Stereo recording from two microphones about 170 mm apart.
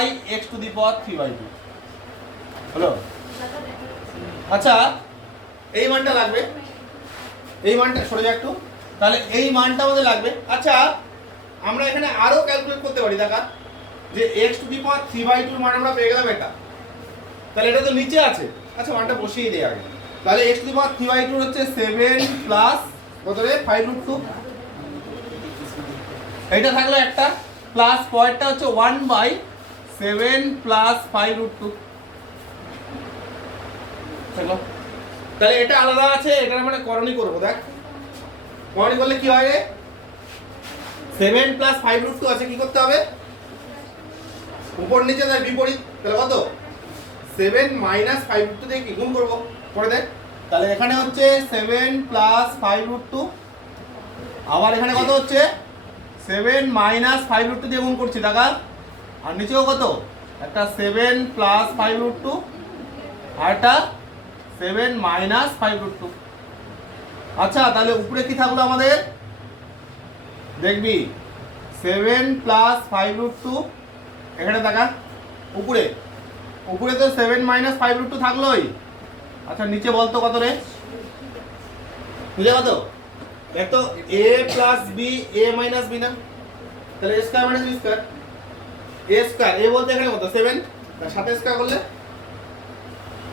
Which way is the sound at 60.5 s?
10° right (ahead or behind).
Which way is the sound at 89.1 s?
65° right (ahead or behind).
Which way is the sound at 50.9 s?
20° right (ahead or behind).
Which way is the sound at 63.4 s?
10° right (ahead or behind).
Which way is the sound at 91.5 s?
55° right (ahead or behind).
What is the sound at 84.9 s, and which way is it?
A man's voice, 35° right (ahead or behind).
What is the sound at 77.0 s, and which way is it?
Speech, 15° right (ahead or behind).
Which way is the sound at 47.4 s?
65° right (ahead or behind).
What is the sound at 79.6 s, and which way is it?
Speech, 10° right (ahead or behind).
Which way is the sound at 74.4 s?
15° right (ahead or behind).